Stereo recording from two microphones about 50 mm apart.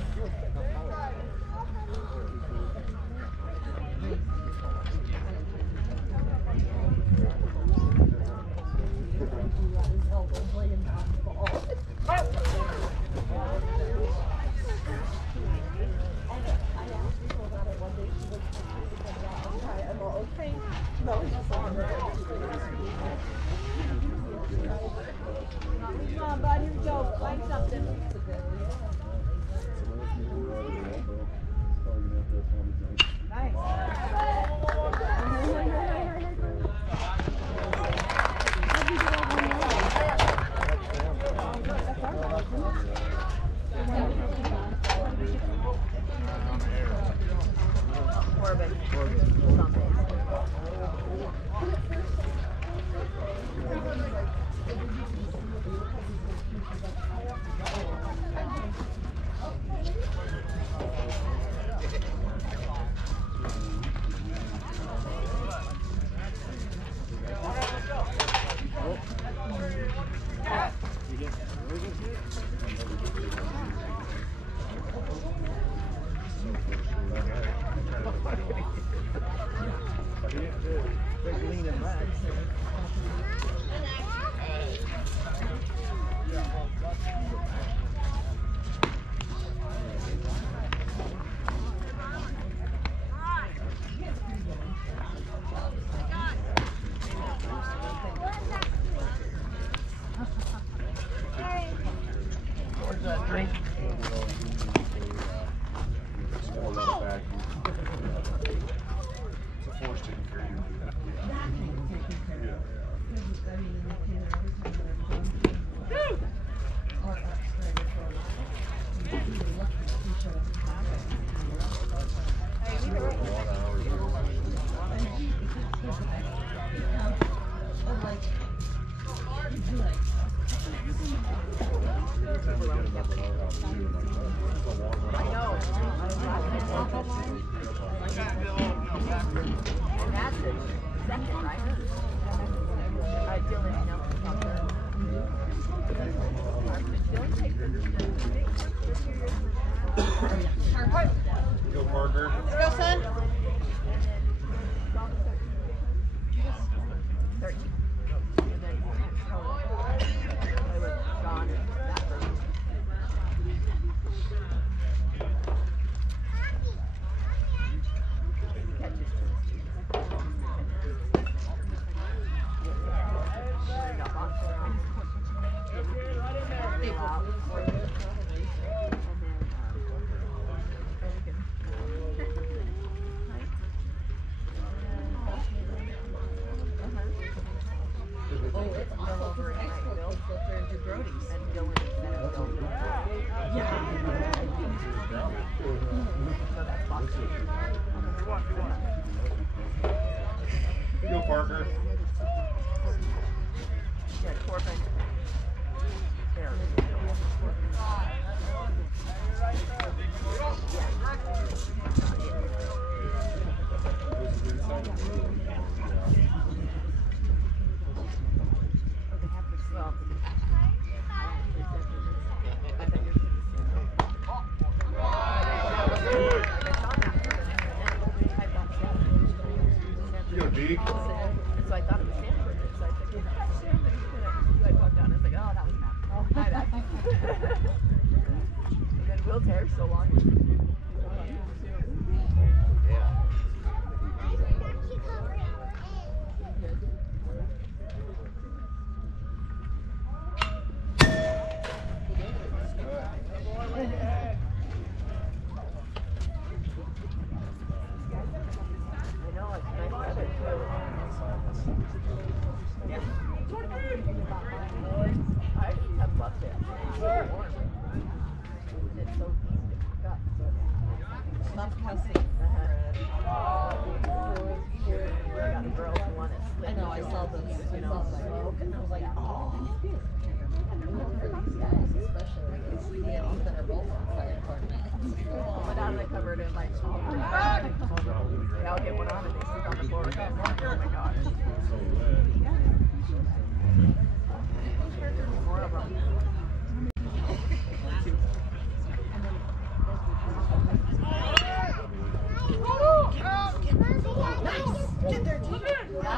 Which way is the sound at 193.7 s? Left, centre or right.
Left.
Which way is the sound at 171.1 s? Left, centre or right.
Centre.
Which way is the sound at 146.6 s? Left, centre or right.
Left.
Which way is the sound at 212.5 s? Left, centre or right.
Centre.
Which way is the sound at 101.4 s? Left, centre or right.
Left.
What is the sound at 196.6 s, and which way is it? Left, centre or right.
Music, left.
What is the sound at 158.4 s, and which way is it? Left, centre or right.
Basketball bounce, centre.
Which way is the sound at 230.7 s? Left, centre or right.
Left.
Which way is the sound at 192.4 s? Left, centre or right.
Left.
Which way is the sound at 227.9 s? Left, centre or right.
Left.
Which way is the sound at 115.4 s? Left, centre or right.
Left.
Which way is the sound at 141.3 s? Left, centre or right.
Left.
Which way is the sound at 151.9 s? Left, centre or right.
Left.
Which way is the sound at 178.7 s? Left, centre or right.
Left.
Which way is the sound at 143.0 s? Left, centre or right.
Left.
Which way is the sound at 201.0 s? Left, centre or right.
Left.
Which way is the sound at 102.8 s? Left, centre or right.
Left.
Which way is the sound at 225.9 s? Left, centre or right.
Centre.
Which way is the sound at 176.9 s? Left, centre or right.
Left.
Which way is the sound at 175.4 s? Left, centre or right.
Left.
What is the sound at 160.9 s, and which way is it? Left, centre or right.
Vehicle, left.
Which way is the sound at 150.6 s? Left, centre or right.
Centre.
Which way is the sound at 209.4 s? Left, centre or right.
Left.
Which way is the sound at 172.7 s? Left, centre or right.
Left.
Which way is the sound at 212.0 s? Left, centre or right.
Centre.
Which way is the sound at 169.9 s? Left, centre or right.
Left.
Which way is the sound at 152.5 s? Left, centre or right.
Left.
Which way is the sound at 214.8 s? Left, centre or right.
Centre.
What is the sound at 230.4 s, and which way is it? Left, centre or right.
Music, left.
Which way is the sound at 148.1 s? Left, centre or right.
Centre.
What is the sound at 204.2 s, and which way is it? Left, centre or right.
Vehicle, left.